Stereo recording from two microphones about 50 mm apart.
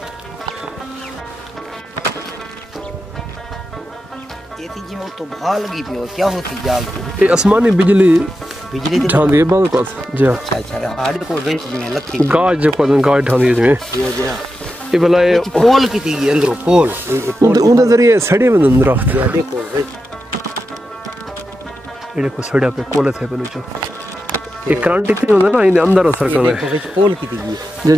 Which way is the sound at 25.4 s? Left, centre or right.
Right.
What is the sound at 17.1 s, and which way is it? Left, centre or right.
Speech, right.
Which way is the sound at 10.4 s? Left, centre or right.
Centre.